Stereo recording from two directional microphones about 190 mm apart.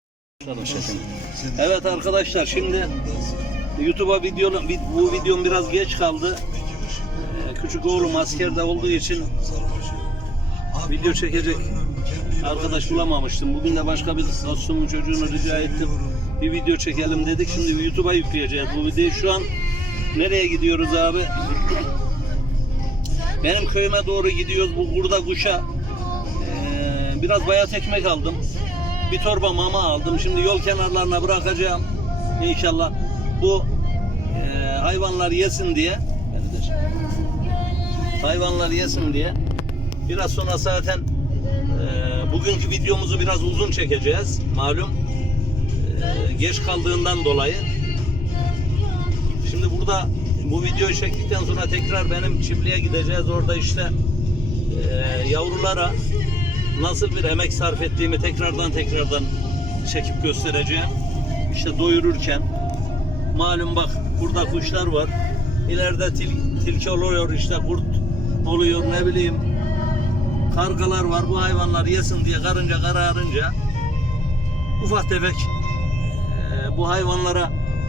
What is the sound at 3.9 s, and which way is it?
A man's voice, 40° right (ahead or behind).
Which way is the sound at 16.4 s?
50° right (ahead or behind).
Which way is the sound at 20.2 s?
45° right (ahead or behind).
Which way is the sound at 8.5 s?
60° right (ahead or behind).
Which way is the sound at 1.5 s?
50° right (ahead or behind).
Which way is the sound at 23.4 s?
45° right (ahead or behind).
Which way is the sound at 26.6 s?
45° right (ahead or behind).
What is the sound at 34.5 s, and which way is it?
Speech, 45° right (ahead or behind).